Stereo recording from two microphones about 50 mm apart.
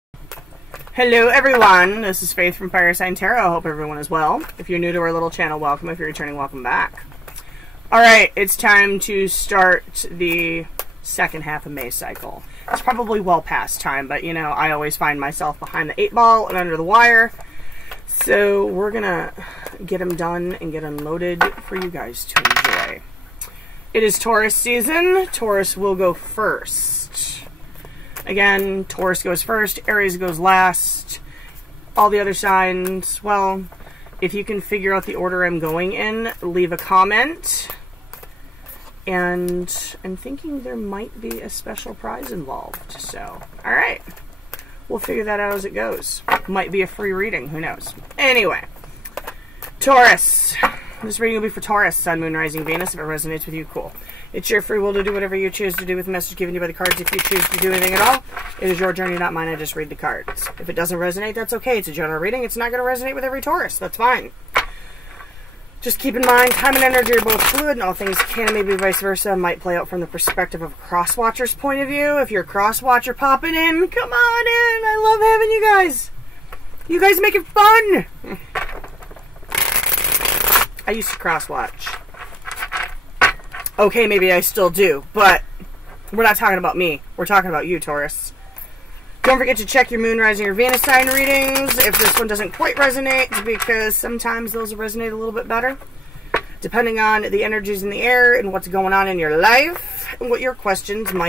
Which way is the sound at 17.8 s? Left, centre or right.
Centre.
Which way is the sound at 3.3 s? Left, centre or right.
Centre.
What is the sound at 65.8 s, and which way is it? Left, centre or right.
Speech, centre.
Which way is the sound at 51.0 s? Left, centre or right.
Centre.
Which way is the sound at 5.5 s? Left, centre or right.
Left.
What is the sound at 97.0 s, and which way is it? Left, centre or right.
Speech, centre.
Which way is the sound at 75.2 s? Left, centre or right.
Centre.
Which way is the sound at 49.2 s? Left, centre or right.
Centre.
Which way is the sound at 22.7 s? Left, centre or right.
Centre.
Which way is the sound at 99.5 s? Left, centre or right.
Centre.